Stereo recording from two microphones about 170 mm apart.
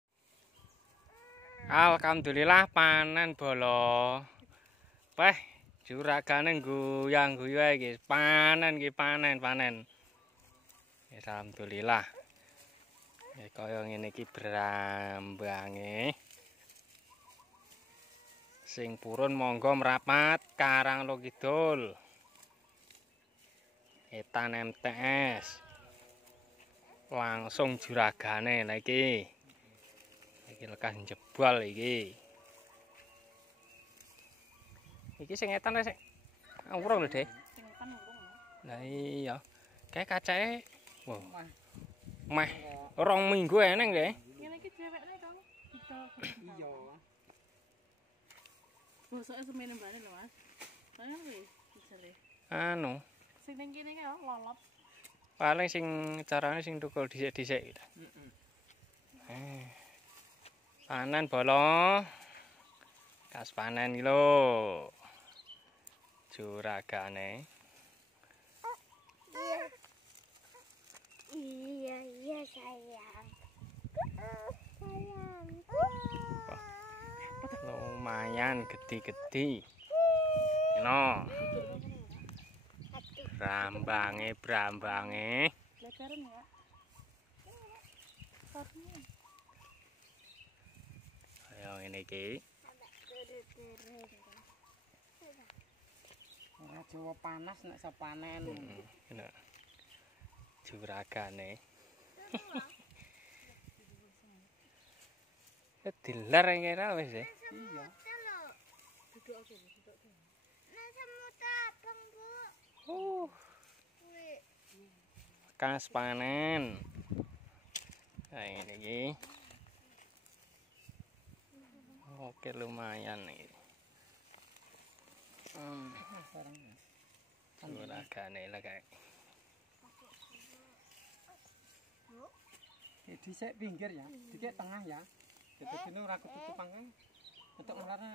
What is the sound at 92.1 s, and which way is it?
Chicken, 10° right (ahead or behind).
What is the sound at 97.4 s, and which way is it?
Speech, 25° right (ahead or behind).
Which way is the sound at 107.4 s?
55° left (ahead or behind).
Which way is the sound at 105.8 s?
15° right (ahead or behind).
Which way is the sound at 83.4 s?
5° right (ahead or behind).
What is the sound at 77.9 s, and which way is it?
Speech, 5° right (ahead or behind).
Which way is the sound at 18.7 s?
Centre (ahead or behind).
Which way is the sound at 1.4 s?
15° left (ahead or behind).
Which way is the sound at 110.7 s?
50° left (ahead or behind).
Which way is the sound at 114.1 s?
50° left (ahead or behind).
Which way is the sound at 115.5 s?
10° right (ahead or behind).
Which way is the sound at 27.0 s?
Centre (ahead or behind).